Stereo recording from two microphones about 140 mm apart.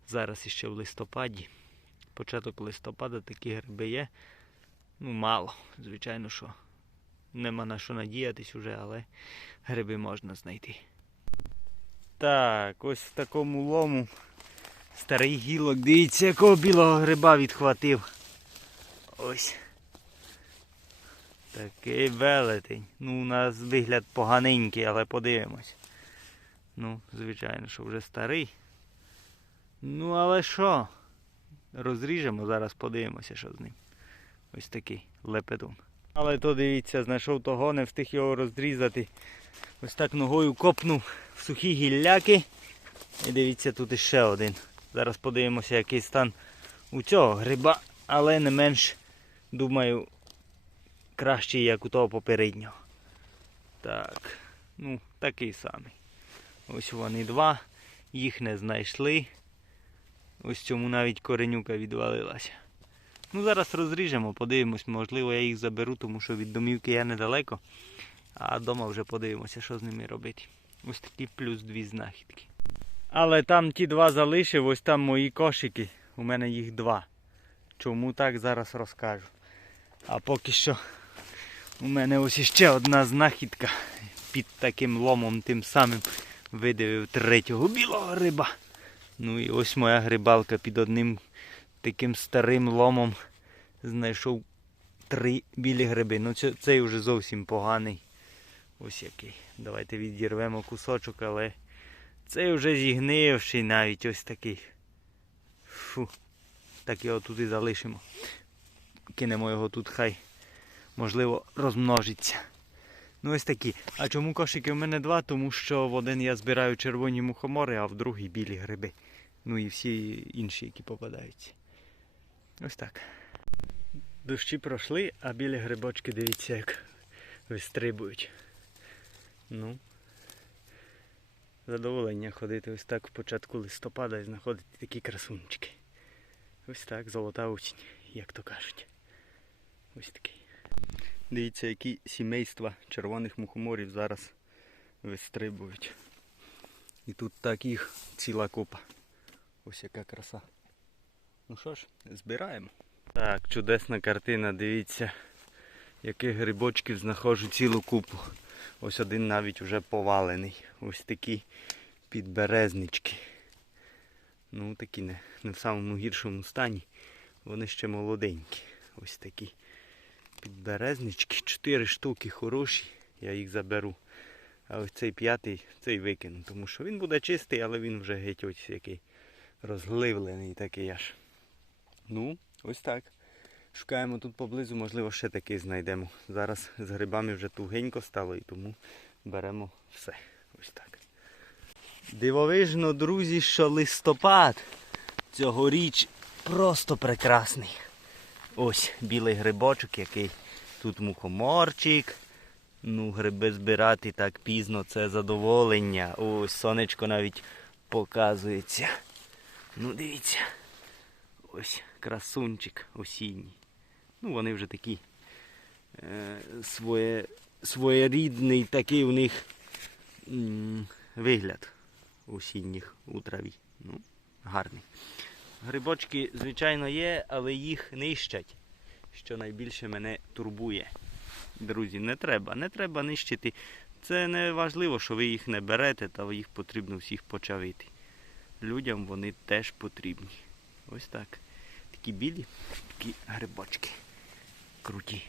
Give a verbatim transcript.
Зараз іще в листопаді. Початок листопада такі гриби є. Ну, мало. Звичайно, що нема на що надіятись уже, але гриби можна знайти. Так, ось в такому лому старий гілок. Дивіться, якого білого гриба відхватив. Ось. Такий велетень. Ну, у нас вигляд поганенький, але подивимось. Ну, звичайно, що вже старий. Ну, але що? Розріжемо, зараз подивимося, що з ним. Ось такий лепедун. Але то, дивіться, знайшов того, не встиг його розрізати. Ось так ногою копнув в сухі гілляки. І дивіться, тут іще один. Зараз подивимося, який стан у цього гриба. Але не менш, думаю, кращий, як у того попереднього. Так, ну, такий самий. Ось вони два. Їх не знайшли. Ось цьому навіть коренюка відвалилася. Ну, зараз розріжемо, подивимось. Можливо, я їх заберу, тому що від домівки я недалеко. А вдома вже подивимося, що з ними робити. Ось такі плюс дві знахідки. Але там ті два залишив, ось там мої кошики. У мене їх два. Чому так, зараз розкажу. А поки що у мене ось іще одна знахідка. Під таким ломом тим самим видивив третього білого гриба. Ну і ось моя грибалка під одним таким старим ломом знайшов три білі гриби. Ну цей вже зовсім поганий. Ось який. Давайте відірвемо кусочок, але цей вже зігнивший навіть ось такий. Фу. Так його тут і залишимо. Кинемо його тут, хай можливо розмножиться. Ну ось такі. А чому кошики в мене два? Тому що в один я збираю червоні мухомори, а в другий білі гриби. Ну і всі інші, які попадаються. Ось так. Дощі пройшли, а білі грибочки, дивіться, як вистрибують. Ну, задоволення ходити ось так в початку листопада і знаходити такі красунчики. Ось так, золота осінь, як то кажуть. Ось такий. Дивіться, які сімейства червоних мухоморів зараз вистрибують. І тут так їх ціла купа. Ось яка краса. Ну що ж, збираємо. Так, чудесна картина, дивіться, яких грибочків знаходжу цілу купу. Ось один навіть вже повалений. Ось такі підберезнички. Ну такі не, не в самому гіршому стані. Вони ще молоденькі. Ось такі підберезнички. Чотири штуки хороші. Я їх заберу. А ось цей п'ятий, цей викину. Тому що він буде чистий, але він вже геть ось який розгливлений такий аж. Ну, ось так. Шукаємо тут поблизу, можливо, ще такий знайдемо. Зараз з грибами вже тугенько стало і тому беремо все. Ось так. Дивовижно, друзі, що листопад цьогоріч просто прекрасний. Ось білий грибочок, який тут мухоморчик. Ну, гриби збирати так пізно, це задоволення. Ось сонечко навіть показується. Ну, дивіться. Ось красунчик осінній. Ну, вони вже такі е, своє, своєрідний такий у них м, вигляд осінніх у траві. Ну, гарний. Грибочки, звичайно, є, але їх нищать, що найбільше мене турбує. Друзі, не треба, не треба нищити. Це не важливо, що ви їх не берете, та їх потрібно всіх почавити. Людям вони теж потрібні. Ось так. Такі білі, такі грибочки. Круті.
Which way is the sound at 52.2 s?
20° left (ahead or behind).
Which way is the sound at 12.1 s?
10° left (ahead or behind).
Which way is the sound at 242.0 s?
25° left (ahead or behind).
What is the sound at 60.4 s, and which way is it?
Speech, 5° left (ahead or behind).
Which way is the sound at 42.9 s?
10° left (ahead or behind).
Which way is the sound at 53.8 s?
15° left (ahead or behind).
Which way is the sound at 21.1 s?
10° left (ahead or behind).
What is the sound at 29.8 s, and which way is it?
Speech, 20° right (ahead or behind).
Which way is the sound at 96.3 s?
40° left (ahead or behind).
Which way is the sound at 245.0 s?
10° left (ahead or behind).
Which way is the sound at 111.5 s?
10° left (ahead or behind).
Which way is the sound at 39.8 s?
35° left (ahead or behind).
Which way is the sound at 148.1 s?
20° left (ahead or behind).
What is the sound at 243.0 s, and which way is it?
Speech, 15° left (ahead or behind).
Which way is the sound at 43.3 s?
30° left (ahead or behind).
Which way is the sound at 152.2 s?
20° left (ahead or behind).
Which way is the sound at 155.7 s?
5° left (ahead or behind).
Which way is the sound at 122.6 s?
20° left (ahead or behind).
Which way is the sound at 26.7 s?
5° left (ahead or behind).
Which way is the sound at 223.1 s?
15° left (ahead or behind).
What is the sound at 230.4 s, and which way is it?
Speech, 15° right (ahead or behind).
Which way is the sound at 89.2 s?
Centre (ahead or behind).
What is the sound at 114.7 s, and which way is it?
Speech, 10° left (ahead or behind).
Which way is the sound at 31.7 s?
Centre (ahead or behind).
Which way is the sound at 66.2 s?
25° left (ahead or behind).